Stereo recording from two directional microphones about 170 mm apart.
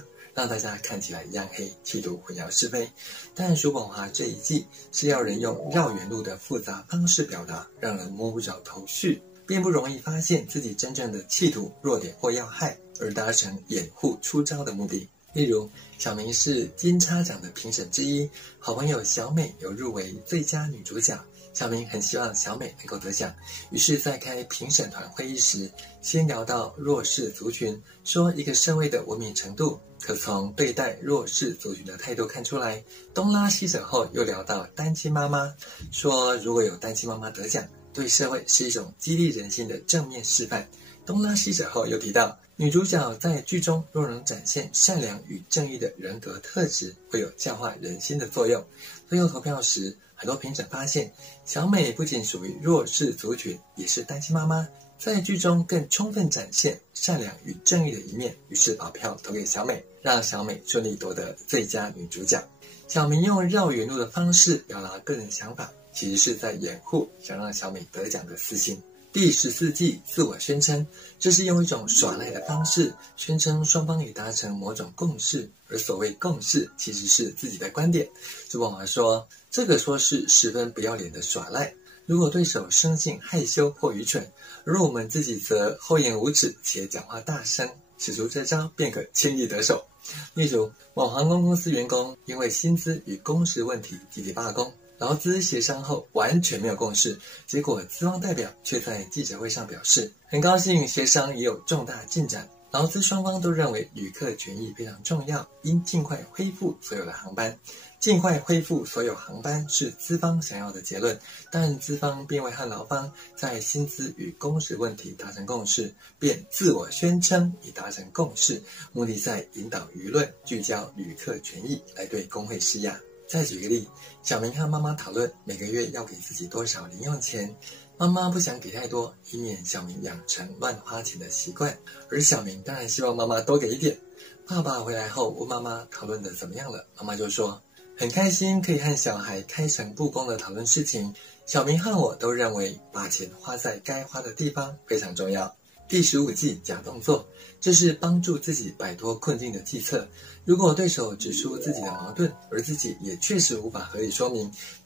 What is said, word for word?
让大家看起来一样黑，企图混淆是非。但叔宝华这一计是要人用绕远路的复杂方式表达，让人摸不着头绪，并不容易发现自己真正的企图、弱点或要害，而达成掩护出招的目的。例如，小明是金叉奖的评审之一，好朋友小美有入围最佳女主角，小明很希望小美能够得奖，于是在开评审团会议时，先聊到弱势族群，说一个社会的文明程度可从对待弱势族群的态度看出来。东拉西扯后又聊到单亲妈妈，说如果有单亲妈妈得奖，对社会是一种激励人心的正面示范。东拉西扯后又提到，女主角在剧中若能展现善良与正义的人格特质，会有教化人心的作用。最后投票时，很多评审发现，小美不仅属于弱势族群，也是单亲妈妈，在剧中更充分展现善良与正义的一面，于是把票投给小美，让小美顺利夺得最佳女主角。小明用绕远路的方式表达个人想法，其实是在掩护想让小美得奖的私心。第十四计自我宣称，这是用一种耍赖的方式宣称双方已达成某种共识，而所谓共识其实是自己的观点。叔宝华说，这个说是十分不要脸的耍赖，如果对手生性害羞或愚蠢，而我们自己则厚颜无耻且讲话大声，使出这招便可轻易得手。例如，某航空公司员工因为薪资与工时问题集体罢工，劳资协商后完全没有共识，结果资方代表却在记者会上表示，很高兴协商也有重大进展，劳资双方都认为旅客权益非常重要，应尽快恢复所有的航班。尽快恢复所有航班是资方想要的结论，但资方并未和劳方在薪资与工时问题达成共识，便自我宣称已达成共识，目的在引导舆论聚焦旅客权益，来对工会施压。再举个例，小明和妈妈讨论每个月要给自己多少零用钱，妈妈不想给太多，以免小明养成乱花钱的习惯，而小明当然希望妈妈多给一点。爸爸回来后问妈妈讨论的怎么样了，妈妈就说很开心可以和小孩开诚布公的讨论事情，小明和我都认为把钱花在该花的地方非常重要。第十五计假动作，这是帮助自己摆脱困境的计策。如果对手指出自己的矛盾，而自己也确实无法合理说明，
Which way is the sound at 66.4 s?
20° right (ahead or behind).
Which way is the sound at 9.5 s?
15° right (ahead or behind).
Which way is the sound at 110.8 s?
20° right (ahead or behind).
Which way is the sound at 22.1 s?
20° right (ahead or behind).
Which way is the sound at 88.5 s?
20° right (ahead or behind).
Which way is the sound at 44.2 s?
20° right (ahead or behind).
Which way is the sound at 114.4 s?
20° right (ahead or behind).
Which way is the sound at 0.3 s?
20° right (ahead or behind).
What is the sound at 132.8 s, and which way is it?
Speech, 20° right (ahead or behind).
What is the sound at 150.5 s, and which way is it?
Speech, 20° right (ahead or behind).